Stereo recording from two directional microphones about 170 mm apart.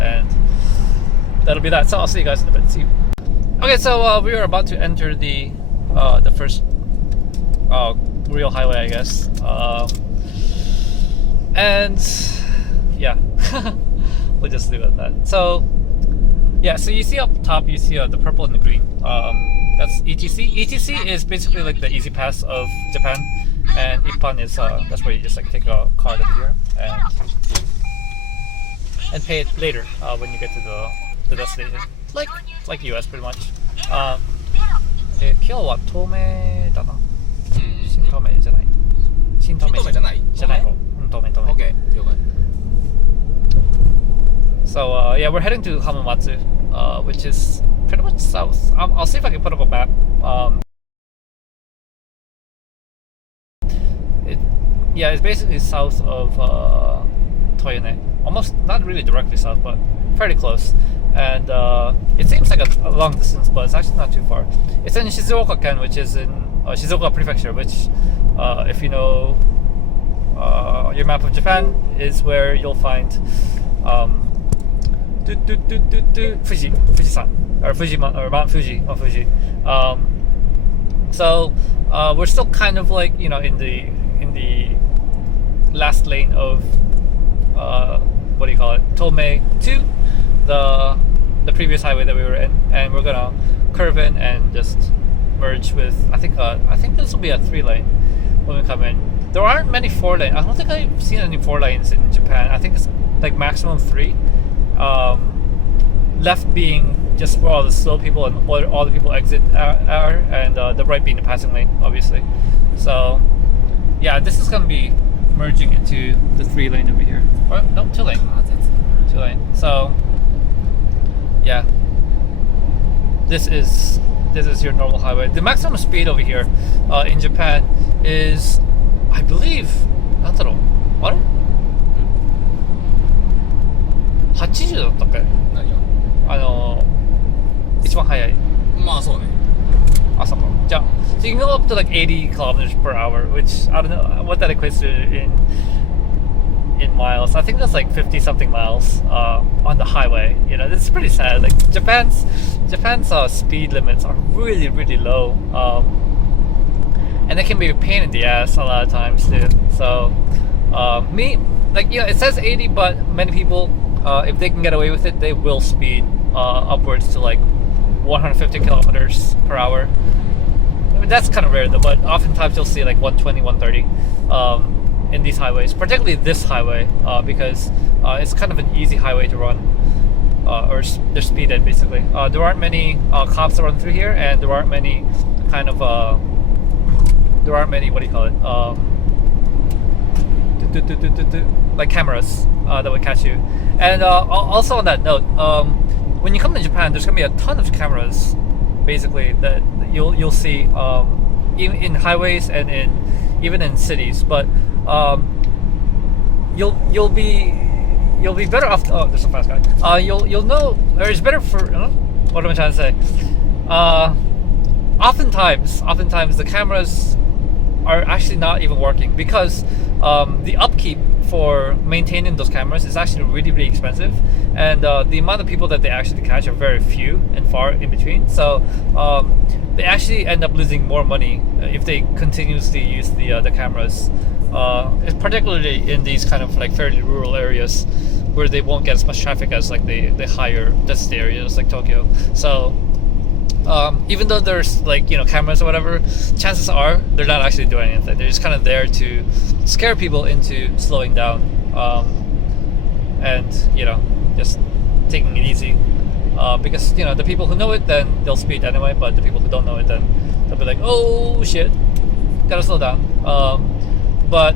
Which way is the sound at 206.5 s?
10° right (ahead or behind).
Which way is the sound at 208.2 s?
10° right (ahead or behind).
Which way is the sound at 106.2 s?
15° right (ahead or behind).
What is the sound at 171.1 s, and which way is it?
Speech, 5° right (ahead or behind).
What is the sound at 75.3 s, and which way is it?
Speech, 15° right (ahead or behind).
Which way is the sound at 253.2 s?
5° right (ahead or behind).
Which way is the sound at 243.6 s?
Centre (ahead or behind).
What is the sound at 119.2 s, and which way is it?
Speech, centre (ahead or behind).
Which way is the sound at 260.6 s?
5° right (ahead or behind).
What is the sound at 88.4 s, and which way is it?
Speech, 10° right (ahead or behind).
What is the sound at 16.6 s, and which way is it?
Speech, 5° right (ahead or behind).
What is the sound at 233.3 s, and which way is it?
Speech, 5° right (ahead or behind).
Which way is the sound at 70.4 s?
10° right (ahead or behind).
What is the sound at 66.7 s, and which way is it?
Speech, 10° right (ahead or behind).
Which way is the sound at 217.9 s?
10° right (ahead or behind).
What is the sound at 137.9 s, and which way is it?
Speech, centre (ahead or behind).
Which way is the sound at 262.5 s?
10° right (ahead or behind).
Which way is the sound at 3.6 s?
Centre (ahead or behind).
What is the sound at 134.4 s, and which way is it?
Speech, 5° left (ahead or behind).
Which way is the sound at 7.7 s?
Centre (ahead or behind).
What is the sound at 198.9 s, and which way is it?
Speech, 10° right (ahead or behind).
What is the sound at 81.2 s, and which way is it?
Speech, 10° right (ahead or behind).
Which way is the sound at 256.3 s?
5° right (ahead or behind).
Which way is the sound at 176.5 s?
5° right (ahead or behind).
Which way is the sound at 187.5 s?
10° right (ahead or behind).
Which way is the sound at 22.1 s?
5° right (ahead or behind).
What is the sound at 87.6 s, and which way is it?
Speech, 10° right (ahead or behind).